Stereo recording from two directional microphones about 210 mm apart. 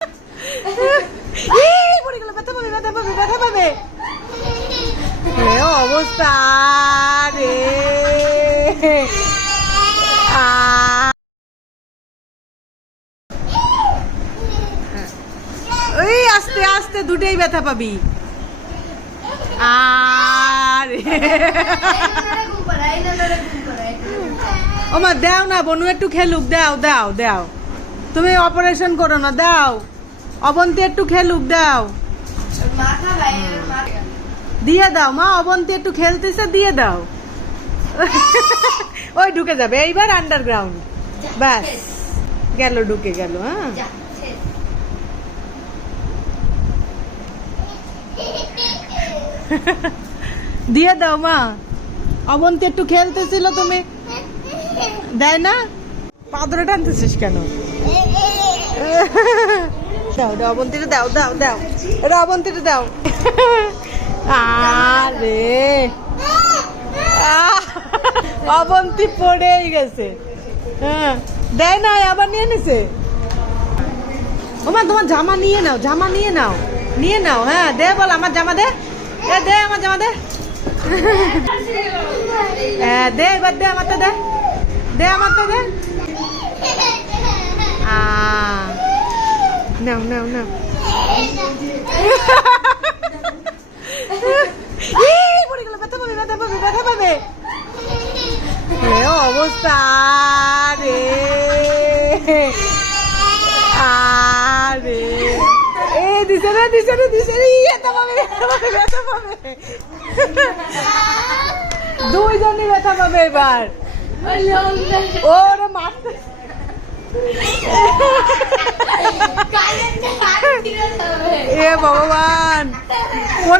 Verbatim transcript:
পড়ে গেল, ব্যথা পাবে ব্যথা পাবে ব্যথা পাবে। অবস্থা রে, ওই আস্তে আস্তে দুটেই ব্যথা পাবি। আরে ওমা দাও না বনু, একটু খেলুক, দাও দাও দাও, তুমি অপারেশন করো না, দাও অবন্তী একটু খেলুক, দাও দিয়ে দাও মা, অবন্তী একটু খেলতেছে, দিয়ে দাও। ওই ঢুকে যাবে এইবার আন্ডারগ্রাউন্ড, ব্যাস গেল, ঢুকে গেল। হ্যাঁ দিয়ে দাও মা, অবন্তী একটু খেলতেছিল, তুমি দেয় না, পা ধরে টানতেছিস কেন? দাও দাও অবন্তীটা দাও, দাও দাও, এটা অবন্তীটা দাও। আরে অবন্তী পড়েই গেছে। হ্যাঁ দেয় না, আবার নিয়ে নিছে। ওমা তোমার জামা নিয়ে নাও, জামা নিয়ে নাও, নিয়ে নাও। হ্যাঁ দে, বল আমার জামা দে, এ দে আমার জামা দে, হ্যাঁ দে এবার দে, আমারটা দে, দে আমারটা দে। নাও নাও নাও, পড়ে গেল, ব্যথা পাবে ব্যথা পাবে ব্যথা পাবে। অবস্থা রে, আরে এই দিছে না দিছে না দিছে না, ব্যথা পাবে ব্যথা পাবে, দুইজনই ব্যথা পাবে এবার। ওরে মারতে এ ভগবান।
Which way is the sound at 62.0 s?
30° left (ahead or behind).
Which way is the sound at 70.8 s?
5° left (ahead or behind).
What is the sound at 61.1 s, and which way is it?
A woman's voice, 15° left (ahead or behind).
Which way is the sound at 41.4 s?
10° left (ahead or behind).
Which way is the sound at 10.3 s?
10° left (ahead or behind).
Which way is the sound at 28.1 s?
5° left (ahead or behind).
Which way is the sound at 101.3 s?
15° left (ahead or behind).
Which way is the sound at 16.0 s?
Centre (ahead or behind).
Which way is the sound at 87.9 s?
5° left (ahead or behind).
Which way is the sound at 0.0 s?
5° left (ahead or behind).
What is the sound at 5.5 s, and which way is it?
Child singing, 10° left (ahead or behind).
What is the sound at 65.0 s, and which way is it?
A woman's voice, 15° left (ahead or behind).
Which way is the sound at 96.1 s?
10° left (ahead or behind).